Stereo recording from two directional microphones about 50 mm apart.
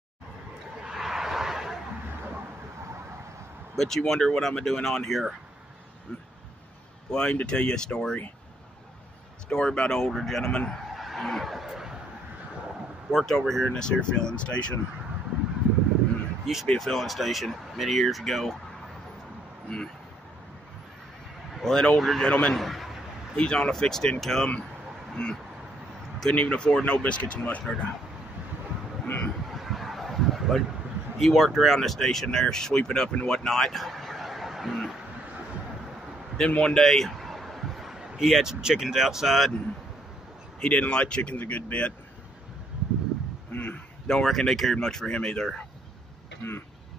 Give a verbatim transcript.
But you wonder what I'm doing on here. Well, I'm to tell you a story. Story about an older gentleman. He worked over here in this here filling station. Used to be a filling station many years ago. Well, that older gentleman, he's on a fixed income. Couldn't even afford no biscuits and mustard. But he worked around the station there, sweeping up and whatnot. Then one day, he had some chickens outside, and he didn't like chickens a good bit. Don't reckon they cared much for him either.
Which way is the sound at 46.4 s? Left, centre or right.
Left.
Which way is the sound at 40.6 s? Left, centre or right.
Left.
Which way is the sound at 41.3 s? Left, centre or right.
Left.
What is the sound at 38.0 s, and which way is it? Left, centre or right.
Speech, centre.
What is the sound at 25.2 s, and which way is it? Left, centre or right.
Speech, left.